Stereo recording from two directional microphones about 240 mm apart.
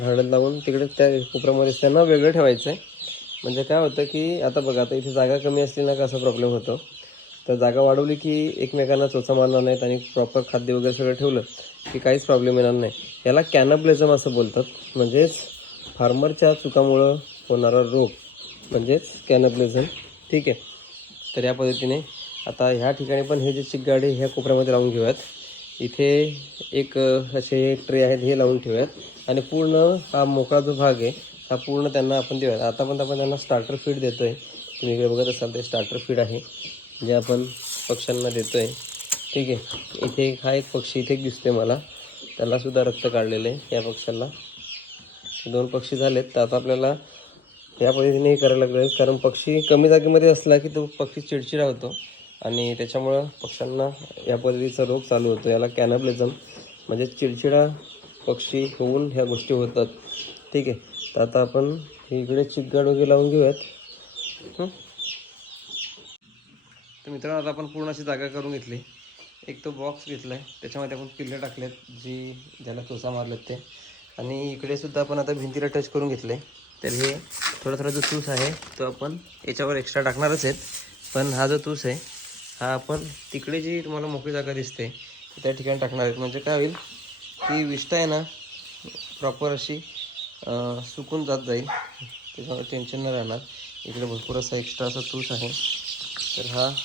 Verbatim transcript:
हळद लावून तिकडे त्या कोपऱ्यामध्ये त्यांना वेगळं ठेवायचं आहे. म्हणजे काय होतं की आता बघा, आता इथे जागा कमी असली ना कसा प्रॉब्लेम होतो. तर जागा वाढवली की एकमेकांना चोचा मारणार नाहीत आणि प्रॉपर खाद्य वगैरे सगळं ठेवलं की काहीच प्रॉब्लेम येणार नाही. याला कॅनबलिझम असं बोलतात. म्हणजेच फार्मरच्या चुकामुळं होणारा रोग म्हणजेच कॅनबलिझम. ठीक आहे. तर या पद्धतीने आता ह्या ठिकाणी पण हे जे चिकगाडे ह्या कोपऱ्यामध्ये लावून घेऊयात. इथे एक असे ट्रे आहेत हे लावून ठेवूयात आणि पूर्ण हा मोकळा जो भाग आहे हा पूर्ण त्यांना आपण देऊयात. आता पण आपण त्यांना स्टार्टर फीड देतो आहे. तुम्ही इकडे बघत असाल ते स्टार्टर फीड आहे जे आपण पक्ष्यांना देतो आहे. ठीक आहे. इथे हा एक पक्षी इथे दिसते मला, त्यालासुद्धा रक्त काढलेलं आहे. या पक्ष्याला दोन पक्षी झालेत. तर आता आपल्याला या पद्धतीने हे करायला लागलं, कारण पक्षी कमी जागेमध्ये असला की तो पक्षी चिडचिडा होतो आणि त्याच्यामुळं पक्ष्यांना या पद्धतीचा रोग चालू होतो. याला कॅनबलिझम म्हणजे चिडचिडा पक्षी होऊन ह्या गोष्टी होतात. ठीक आहे. तर आता आपण इकडे चिकगाड वगैरे लावून घेऊयात. तर मित्रांनो आता आपण पूर्ण अशी जागा करून घेतली. एक तो बॉक्स घेतला आहे, त्याच्यामध्ये आपण पिल्ले टाकलेत जी ज्याला चोचा मारलेत ते, आणि इकडे सुद्धा आपण आता भिंतीला टच करून घेतले. तर हे थोडा थोडा जो तूस आहे तो आपण याच्यावर एक्स्ट्रा टाकणारच आहेत. पण हा जो तूस आहे हा आपण तिकडे जी तुम्हाला मोकळी जागा दिसते त्या ठिकाणी टाकणार आहेत. म्हणजे काय होईल की विष्ठा आहे ना प्रॉपर अशी सुकून जात जाईल, त्याच्यामुळे टेन्शन न राहणार. इकडे भरपूर असा एक्स्ट्रा असा तूस आहे. तर हा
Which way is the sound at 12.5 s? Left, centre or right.
Left.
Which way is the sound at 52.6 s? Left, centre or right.
Centre.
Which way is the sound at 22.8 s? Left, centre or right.
Left.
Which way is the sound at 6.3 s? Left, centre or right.
Left.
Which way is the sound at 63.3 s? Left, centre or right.
Left.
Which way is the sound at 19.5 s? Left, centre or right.
Left.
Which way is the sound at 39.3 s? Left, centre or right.
Left.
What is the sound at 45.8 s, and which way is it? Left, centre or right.
A man's voice, left.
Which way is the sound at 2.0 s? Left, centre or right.
Left.